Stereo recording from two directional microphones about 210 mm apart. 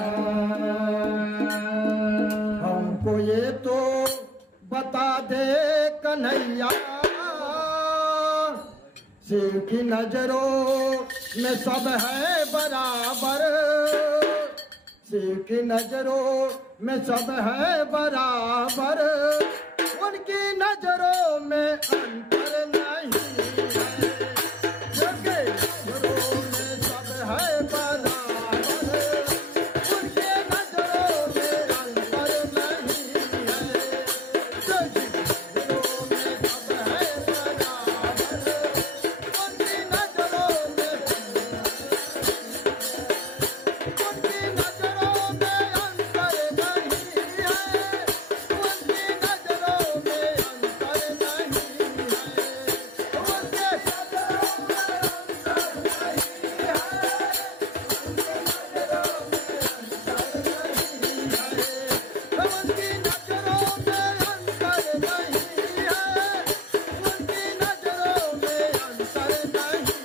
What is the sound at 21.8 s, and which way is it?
Music, 40° left (ahead or behind).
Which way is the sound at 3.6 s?
10° left (ahead or behind).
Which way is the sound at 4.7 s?
5° right (ahead or behind).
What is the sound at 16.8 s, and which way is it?
Speech, 5° right (ahead or behind).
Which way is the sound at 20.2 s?
5° right (ahead or behind).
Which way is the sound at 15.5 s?
5° right (ahead or behind).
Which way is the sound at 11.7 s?
5° right (ahead or behind).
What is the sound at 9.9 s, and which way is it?
Speech, 5° right (ahead or behind).